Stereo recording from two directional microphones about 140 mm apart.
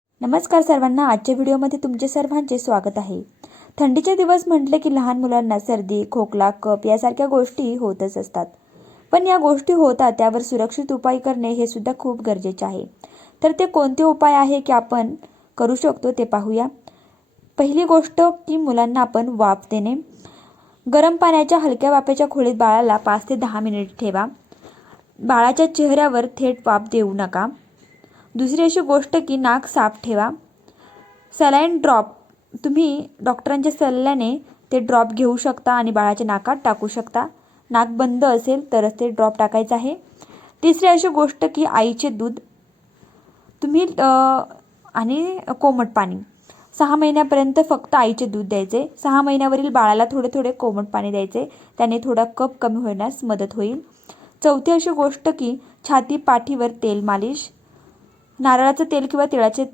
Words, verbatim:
नमस्कार सर्वांना, आजच्या व्हिडिओमध्ये तुमचे सर्वांचे स्वागत आहे। थंडीचे दिवस म्हटले की लहान मुलांना सर्दी, खोकला, कफ यासारख्या गोष्टी होतच असतात। पण या गोष्टी होतात त्यावर सुरक्षित उपाय करणे हे सुद्धा खूप गरजेचे आहे। तर ते कोणते उपाय आहे की आपण करू शकतो ते पाहूया। पहिली गोष्ट की मुलांना आपण वाफ देणे। गरम पाण्याच्या हलक्या वाफेच्या खोलीत बाळाला पाच ते दहा मिनिट ठेवा। बाळाच्या चेहऱ्यावर थेट वाफ देऊ नका। दुसरी अशी गोष्ट की नाक साफ ठेवा। सलाईन ड्रॉप तुम्ही डॉक्टरांच्या सल्ल्याने ते ड्रॉप घेऊ शकता आणि बाळाच्या नाकात टाकू शकता। नाक बंद असेल तरच ते ड्रॉप टाकायचं आहे। तिसरी अशी गोष्ट की आईचे दूध तुम्ही आणि कोमट पाणी सहा महिन्यापर्यंत फक्त आईचे दूध द्यायचे। सहा महिन्यावरील बाळाला थोडे थोडे कोमट पाणी द्यायचे, त्याने थोडा कफ कमी होण्यास मदत होईल। चौथी अशी गोष्ट की छाती पाठीवर तेल मालिश। नारळाचं तेल किंवा तिळाचे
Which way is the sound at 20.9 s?
15° right (ahead or behind).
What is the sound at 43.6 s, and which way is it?
A woman's voice, 15° right (ahead or behind).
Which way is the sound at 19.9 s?
15° right (ahead or behind).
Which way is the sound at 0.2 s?
15° right (ahead or behind).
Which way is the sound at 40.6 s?
10° right (ahead or behind).